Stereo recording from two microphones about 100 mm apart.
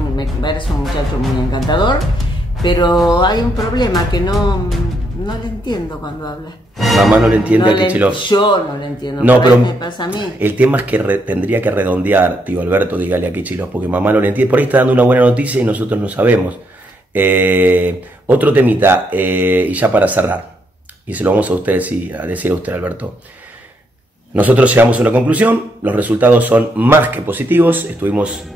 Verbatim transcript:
Me parece un muchacho muy encantador, pero hay un problema que no, no le entiendo cuando habla. Mamá no le entiende no a Kicillof. Yo no le entiendo. No, pero me pasa a mí. El tema es que re, tendría que redondear, tío Alberto, dígale a Kicillof, porque mamá no le entiende. Por ahí está dando una buena noticia y nosotros no sabemos. Eh, otro temita, eh, y ya para cerrar, y se lo vamos a ustedes y a decir a usted, Alberto. Nosotros llegamos a una conclusión, los resultados son más que positivos, estuvimos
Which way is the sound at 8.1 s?
50° left (ahead or behind).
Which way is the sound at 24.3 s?
15° right (ahead or behind).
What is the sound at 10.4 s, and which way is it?
Speech, 15° right (ahead or behind).